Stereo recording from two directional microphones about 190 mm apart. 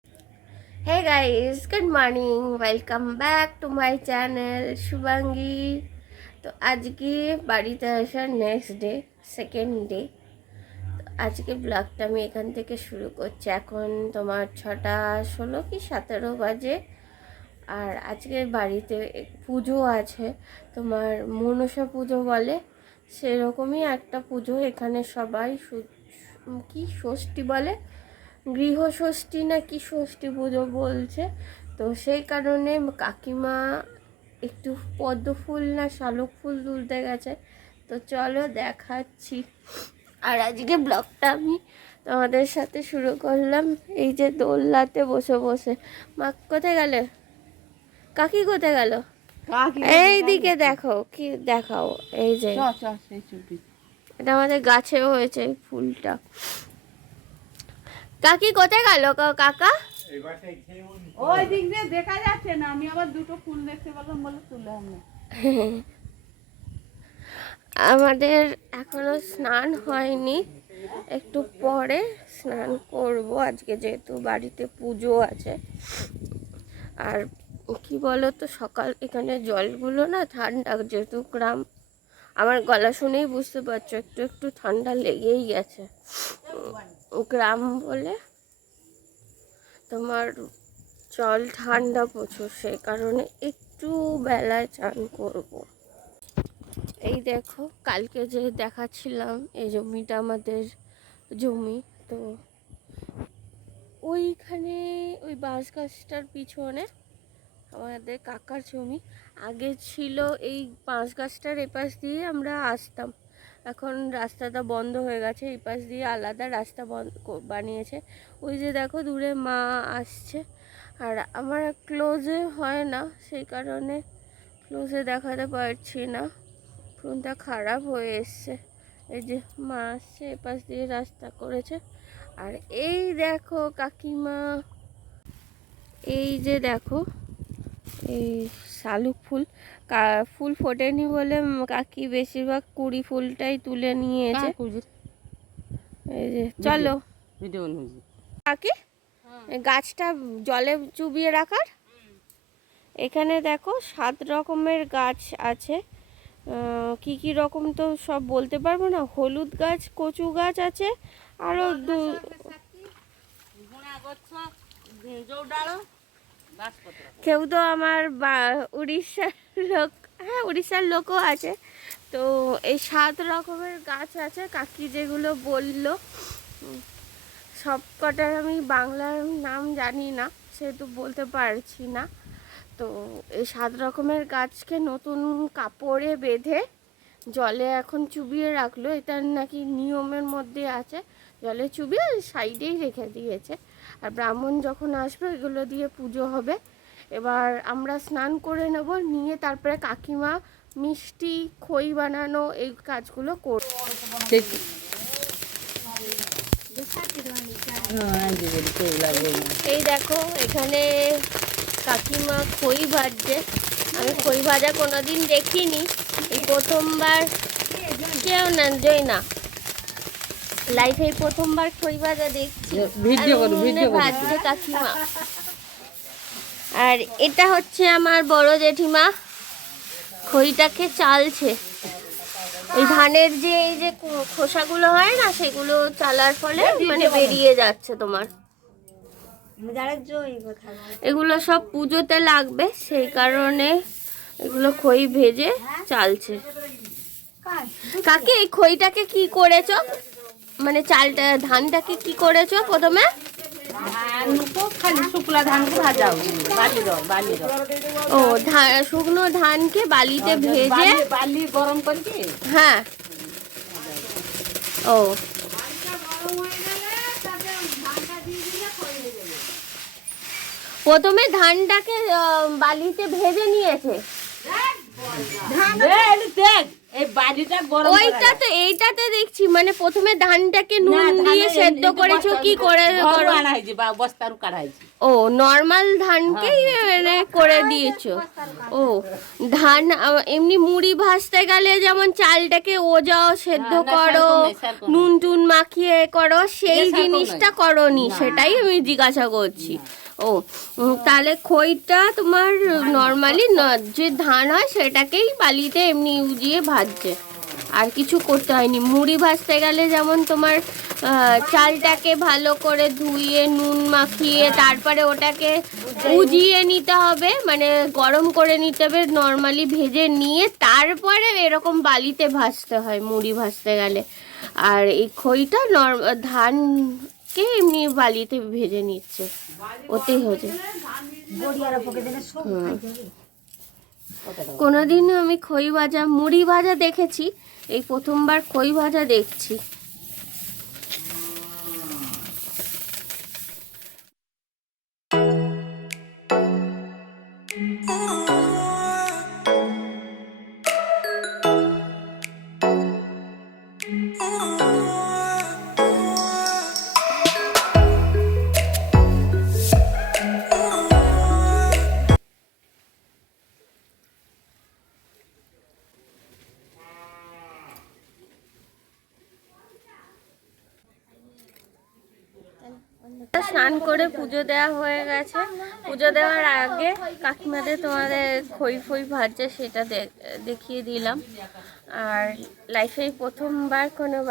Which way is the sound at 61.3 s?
50° right (ahead or behind).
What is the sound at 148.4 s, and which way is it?
A woman's voice, 10° right (ahead or behind).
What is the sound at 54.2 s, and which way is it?
A woman's voice, 25° right (ahead or behind).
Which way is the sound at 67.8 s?
40° right (ahead or behind).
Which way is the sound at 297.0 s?
35° right (ahead or behind).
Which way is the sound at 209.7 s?
5° right (ahead or behind).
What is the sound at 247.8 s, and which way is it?
Speech, 15° right (ahead or behind).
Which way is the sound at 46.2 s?
20° right (ahead or behind).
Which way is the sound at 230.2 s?
Centre (ahead or behind).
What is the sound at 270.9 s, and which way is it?
A woman's voice, 20° right (ahead or behind).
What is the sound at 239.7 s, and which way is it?
A woman's voice, centre (ahead or behind).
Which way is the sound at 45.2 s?
5° left (ahead or behind).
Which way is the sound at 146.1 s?
5° right (ahead or behind).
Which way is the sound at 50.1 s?
10° right (ahead or behind).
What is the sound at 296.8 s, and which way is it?
A woman's voice, 15° right (ahead or behind).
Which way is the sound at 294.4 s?
25° right (ahead or behind).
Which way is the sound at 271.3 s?
20° right (ahead or behind).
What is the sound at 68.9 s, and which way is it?
A woman's voice, 5° right (ahead or behind).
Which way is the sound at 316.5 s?
25° right (ahead or behind).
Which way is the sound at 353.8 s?
Centre (ahead or behind).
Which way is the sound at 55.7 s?
40° right (ahead or behind).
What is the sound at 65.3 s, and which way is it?
A woman's voice, 15° right (ahead or behind).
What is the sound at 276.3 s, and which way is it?
Speech, 25° right (ahead or behind).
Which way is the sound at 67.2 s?
40° right (ahead or behind).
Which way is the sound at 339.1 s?
20° right (ahead or behind).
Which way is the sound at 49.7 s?
35° right (ahead or behind).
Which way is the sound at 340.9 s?
10° right (ahead or behind).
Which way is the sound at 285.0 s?
30° right (ahead or behind).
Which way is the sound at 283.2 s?
15° right (ahead or behind).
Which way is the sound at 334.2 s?
20° right (ahead or behind).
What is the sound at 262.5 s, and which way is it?
A woman's voice, 30° right (ahead or behind).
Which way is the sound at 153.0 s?
5° right (ahead or behind).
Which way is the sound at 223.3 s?
55° left (ahead or behind).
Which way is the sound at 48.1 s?
25° right (ahead or behind).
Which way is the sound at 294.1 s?
35° right (ahead or behind).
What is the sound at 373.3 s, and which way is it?
A woman's voice, 5° left (ahead or behind).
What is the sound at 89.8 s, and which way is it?
Speech, 10° right (ahead or behind).